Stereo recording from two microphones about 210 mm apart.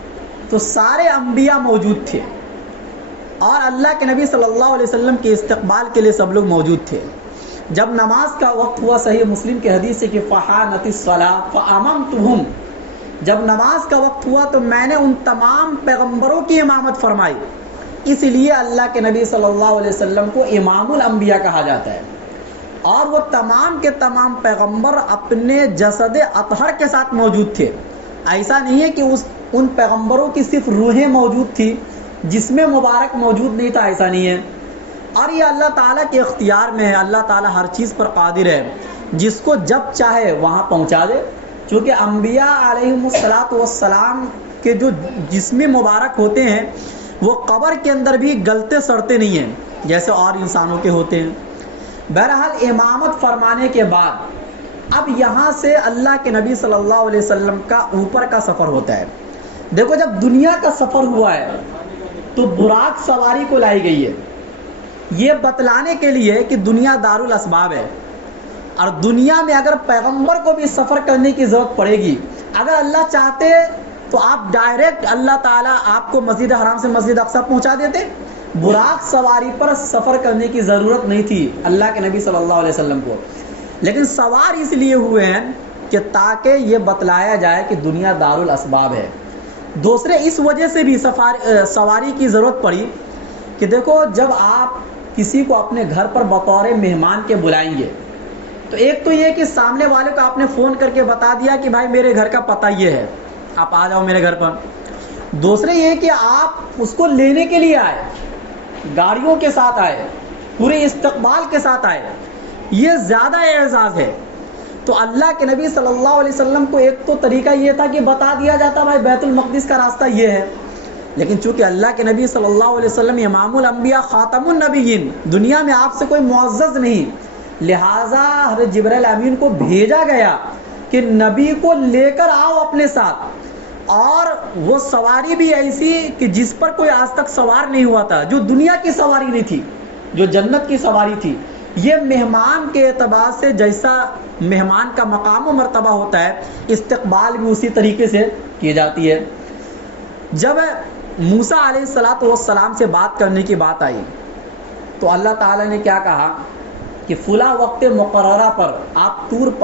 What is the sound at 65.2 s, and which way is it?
A woman's voice, 50° right (ahead or behind).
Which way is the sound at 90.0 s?
55° right (ahead or behind).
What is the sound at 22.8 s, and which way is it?
A woman's voice, 45° right (ahead or behind).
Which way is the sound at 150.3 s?
60° right (ahead or behind).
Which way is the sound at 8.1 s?
45° right (ahead or behind).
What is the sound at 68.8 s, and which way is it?
A woman's voice, 65° right (ahead or behind).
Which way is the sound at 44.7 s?
60° right (ahead or behind).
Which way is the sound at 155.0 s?
55° right (ahead or behind).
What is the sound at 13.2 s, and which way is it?
A woman's voice, 50° right (ahead or behind).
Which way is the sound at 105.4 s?
55° right (ahead or behind).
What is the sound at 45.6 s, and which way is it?
A woman's voice, 65° right (ahead or behind).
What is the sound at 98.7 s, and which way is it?
A woman's voice, 45° right (ahead or behind).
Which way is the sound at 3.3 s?
65° right (ahead or behind).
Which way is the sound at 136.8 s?
65° right (ahead or behind).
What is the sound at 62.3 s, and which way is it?
A woman's voice, 40° right (ahead or behind).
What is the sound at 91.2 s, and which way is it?
A woman's voice, 65° right (ahead or behind).